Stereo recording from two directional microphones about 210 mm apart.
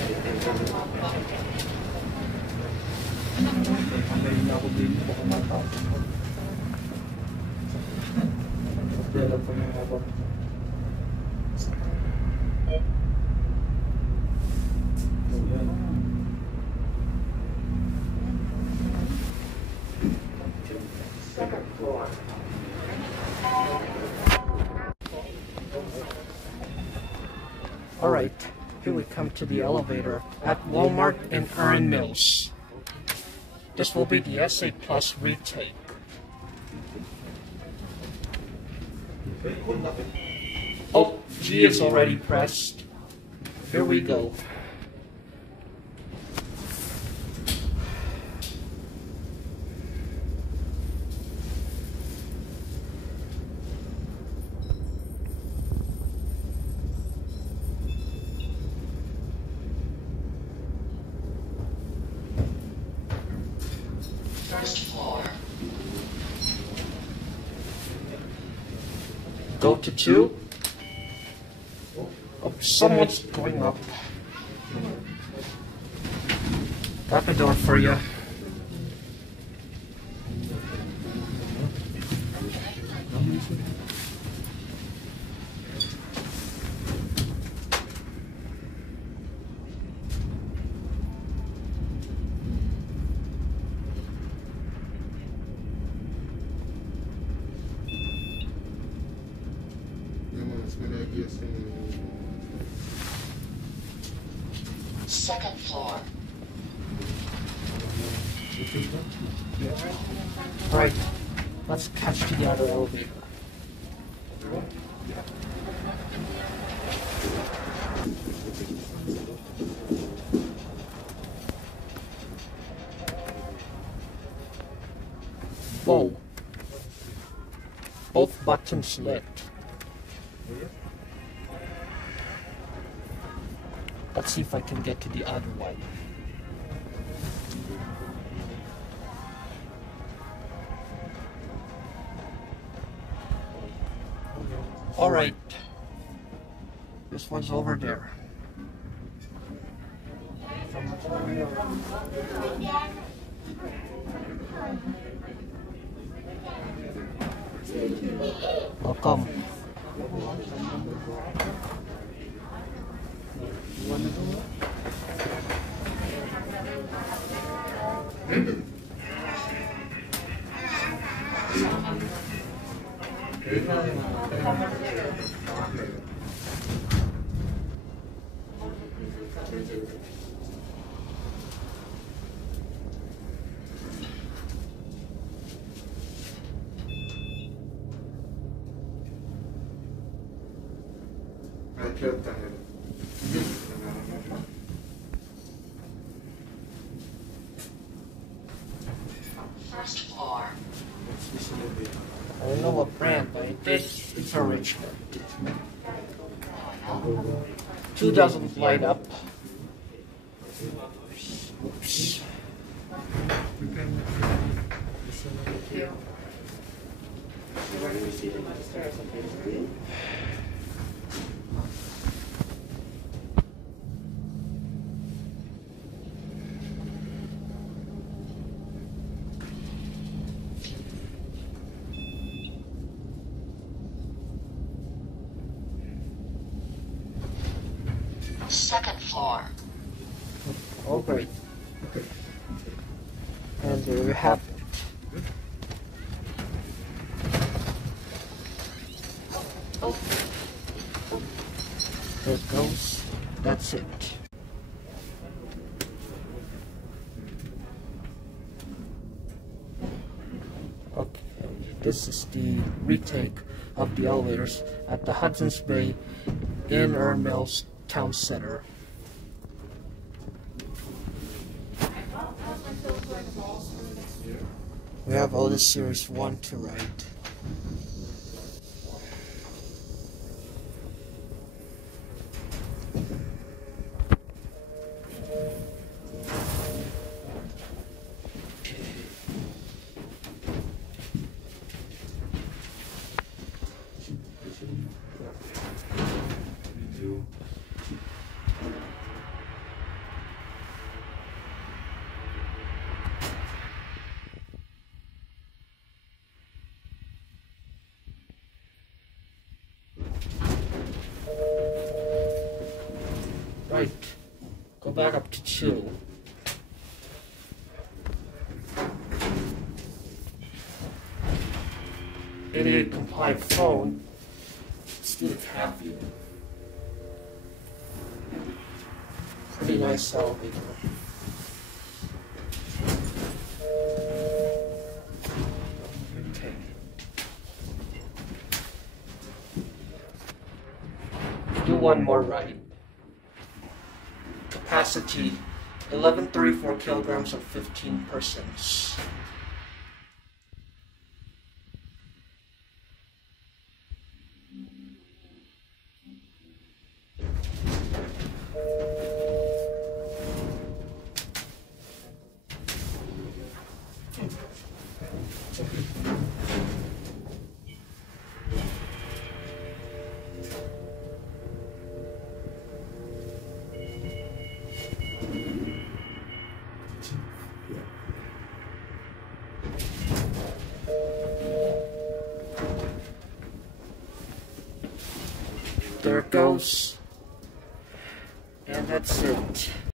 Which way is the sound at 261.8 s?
20° right (ahead or behind).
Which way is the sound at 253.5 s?
15° left (ahead or behind).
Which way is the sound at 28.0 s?
10° left (ahead or behind).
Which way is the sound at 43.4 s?
15° left (ahead or behind).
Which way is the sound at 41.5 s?
30° left (ahead or behind).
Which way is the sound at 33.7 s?
20° left (ahead or behind).